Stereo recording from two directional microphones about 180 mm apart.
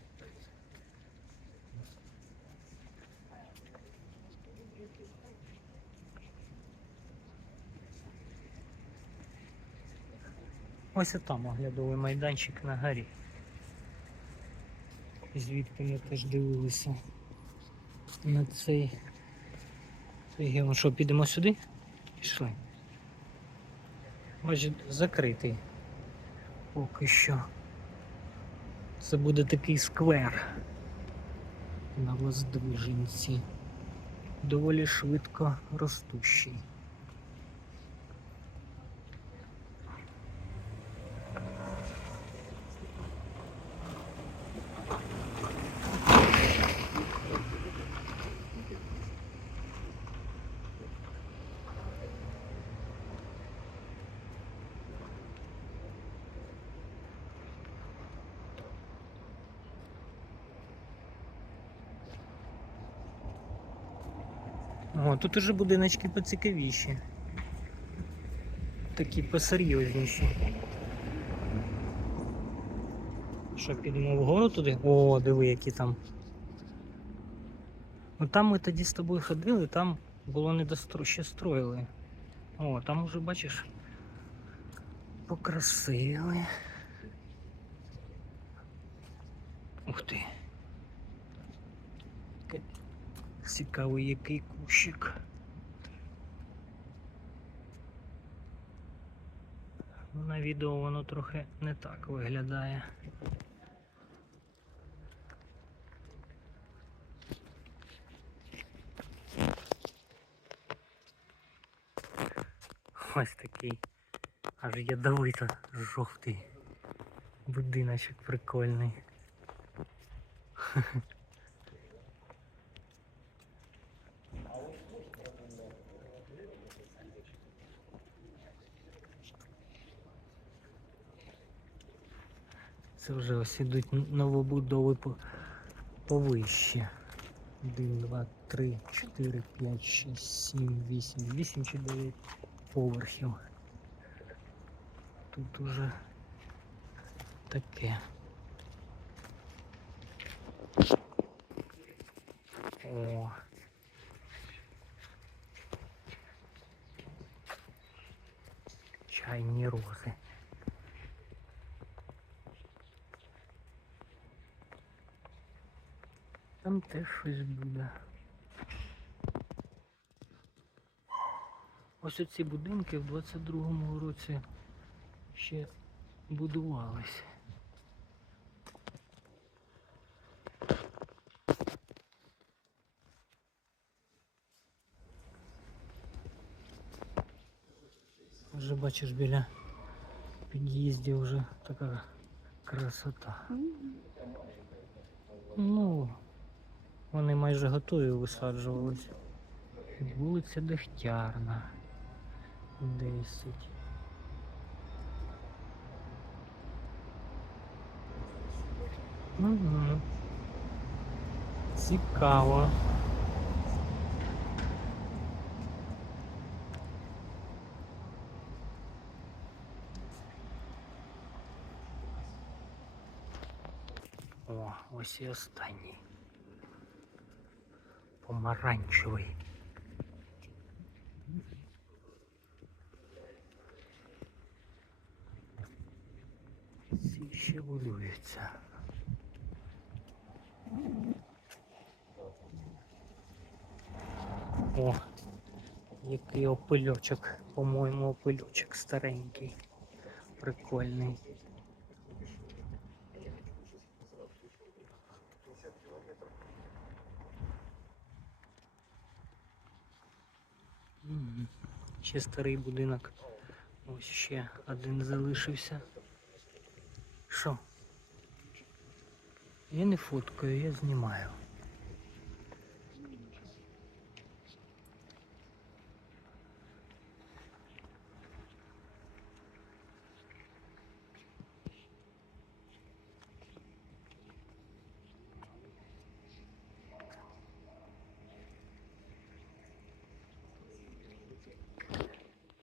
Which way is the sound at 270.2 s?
10° right (ahead or behind).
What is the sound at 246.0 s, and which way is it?
Speech, 30° right (ahead or behind).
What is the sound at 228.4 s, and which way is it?
Speech, 15° right (ahead or behind).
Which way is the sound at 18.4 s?
30° right (ahead or behind).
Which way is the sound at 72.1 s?
35° left (ahead or behind).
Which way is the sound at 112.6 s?
10° right (ahead or behind).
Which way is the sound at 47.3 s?
25° left (ahead or behind).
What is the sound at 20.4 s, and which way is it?
Speech, 35° right (ahead or behind).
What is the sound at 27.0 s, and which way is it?
Speech, 15° right (ahead or behind).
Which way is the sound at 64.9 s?
15° right (ahead or behind).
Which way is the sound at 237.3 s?
15° right (ahead or behind).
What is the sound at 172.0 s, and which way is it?
Speech, 20° right (ahead or behind).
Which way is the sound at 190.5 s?
15° right (ahead or behind).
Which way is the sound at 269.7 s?
5° right (ahead or behind).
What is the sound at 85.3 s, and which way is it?
Speech, 15° right (ahead or behind).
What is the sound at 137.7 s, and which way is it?
Speech, 20° right (ahead or behind).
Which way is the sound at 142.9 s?
15° right (ahead or behind).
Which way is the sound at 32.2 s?
25° right (ahead or behind).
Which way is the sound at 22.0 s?
30° right (ahead or behind).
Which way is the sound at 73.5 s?
45° right (ahead or behind).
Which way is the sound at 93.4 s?
15° right (ahead or behind).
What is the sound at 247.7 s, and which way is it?
Speech, 20° right (ahead or behind).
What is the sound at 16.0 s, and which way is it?
Speech, 45° right (ahead or behind).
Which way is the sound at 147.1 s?
25° right (ahead or behind).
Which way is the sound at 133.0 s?
10° right (ahead or behind).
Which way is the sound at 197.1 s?
10° right (ahead or behind).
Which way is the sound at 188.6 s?
20° right (ahead or behind).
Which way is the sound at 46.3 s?
55° right (ahead or behind).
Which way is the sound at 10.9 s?
15° right (ahead or behind).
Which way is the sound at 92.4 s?
25° right (ahead or behind).